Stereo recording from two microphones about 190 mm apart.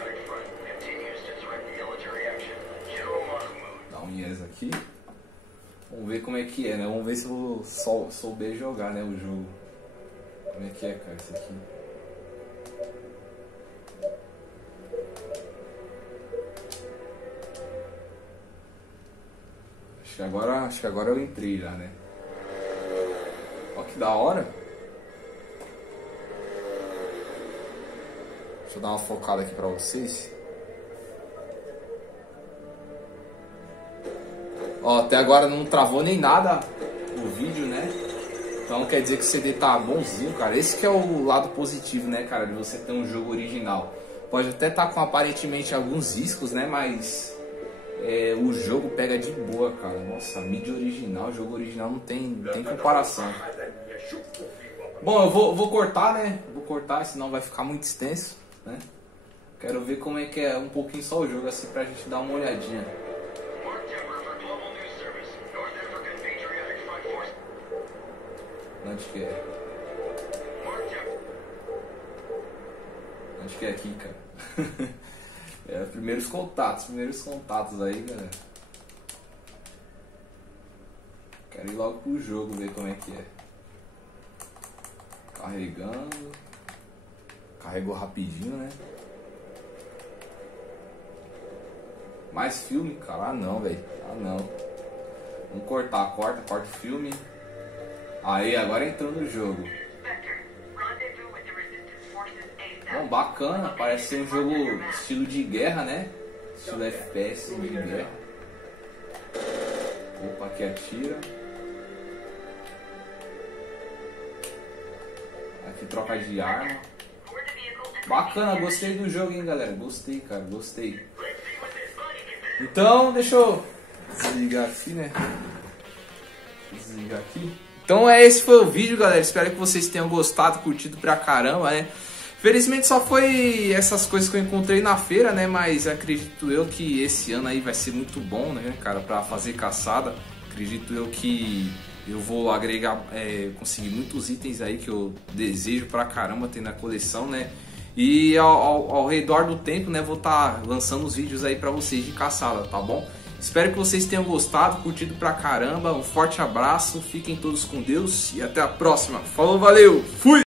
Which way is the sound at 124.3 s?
15° left (ahead or behind).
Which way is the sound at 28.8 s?
20° left (ahead or behind).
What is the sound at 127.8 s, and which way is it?
Speech, 5° left (ahead or behind).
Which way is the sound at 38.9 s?
20° left (ahead or behind).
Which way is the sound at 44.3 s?
20° left (ahead or behind).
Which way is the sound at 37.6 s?
Centre (ahead or behind).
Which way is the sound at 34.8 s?
20° left (ahead or behind).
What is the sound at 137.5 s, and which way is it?
Speech, centre (ahead or behind).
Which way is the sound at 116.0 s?
10° left (ahead or behind).